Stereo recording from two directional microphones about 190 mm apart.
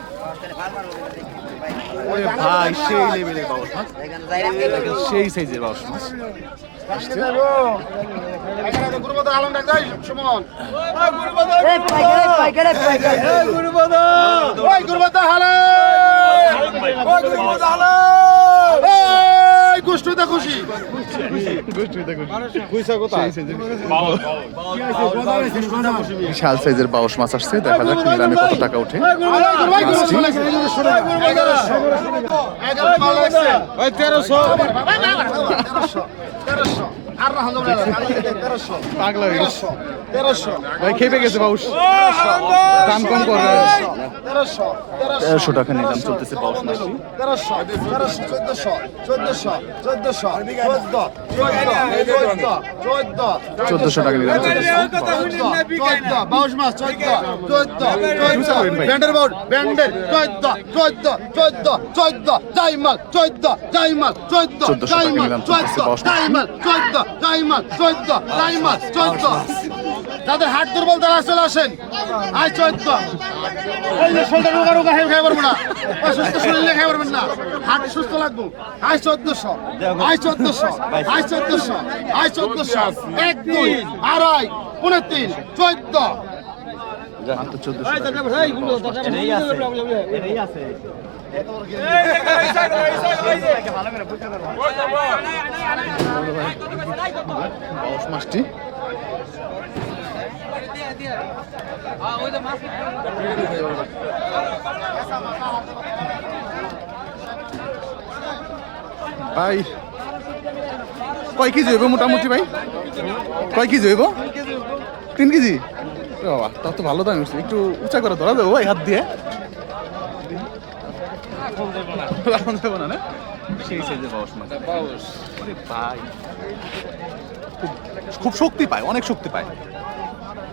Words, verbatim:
ওরে ভাই সেই লেভেলের বাউস মাছ, সেই সাইজের বাউস মাছ। গুষ্টিতে খুশি বিশাল সাইজের বাউস মাছ আসছে, দেখা যাক নিলামে কত টাকা ওঠে। খেপে গেছে বাউস, দাম কম করে তেরোশো টাকা নিলাম চলতেছে বাউস মাছ। তেরোশো তেরোশো চোদ্দশো চোদ্দশো চোদ্দশো চোদ্দশো টাকা নিলাম চোদ্দ বাউস মাছ চোদ্দ চোদ্দ ব্যান্ডের বাউস ব্যান্ডের চোদ্দ চোদ্দ চোদ্দ চোদ্দ জাইমাল চোদ্দ জাইমাল চোদ্দ জাইমাল চোদ্দ জাইমাল চোদ্দ জাইমাল চোদ্দ জাইমাল চোদ্দ। যাদের হাট দুর্বল তারা চলে আসেন। আজ চোদ্দ ওই যে শোল্ডার রোগা রোগা খাই খাই পারবো না, অসুস্থ শরীরে খাই পারবেন না, হাট সুস্থ লাগবো। আজ চোদ্দশো আজ চোদ্দশো আজ চোদ্দশো আজ চোদ্দশো এক দুই আড়াই পৌনে তিন চোদ্দ মাছটি ভাই কয় কেজি হইব মোটামুটি? ভাই কয় কেজি হইব? তিন কেজি? বাবা তাও তো ভালো দাম হচ্ছে, একটু উঁচা করে ধরা দেবো ভাই হাত দিয়ে। না সেই সাইজের বাউস মাছ ভাই, খুব শক্তি পায়, অনেক শক্তি পায়।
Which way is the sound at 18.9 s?
10° left (ahead or behind).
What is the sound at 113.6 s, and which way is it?
A man's voice, 40° right (ahead or behind).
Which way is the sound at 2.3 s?
30° right (ahead or behind).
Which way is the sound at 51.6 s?
Centre (ahead or behind).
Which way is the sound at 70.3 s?
5° right (ahead or behind).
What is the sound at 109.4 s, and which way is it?
A man's voice, 35° right (ahead or behind).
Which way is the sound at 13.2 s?
50° left (ahead or behind).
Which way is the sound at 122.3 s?
25° right (ahead or behind).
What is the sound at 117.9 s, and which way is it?
Speech, 30° right (ahead or behind).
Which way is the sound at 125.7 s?
15° right (ahead or behind).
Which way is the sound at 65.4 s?
5° left (ahead or behind).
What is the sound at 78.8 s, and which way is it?
Speech, 15° right (ahead or behind).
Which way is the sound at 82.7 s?
70° right (ahead or behind).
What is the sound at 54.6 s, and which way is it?
A man's voice, 5° right (ahead or behind).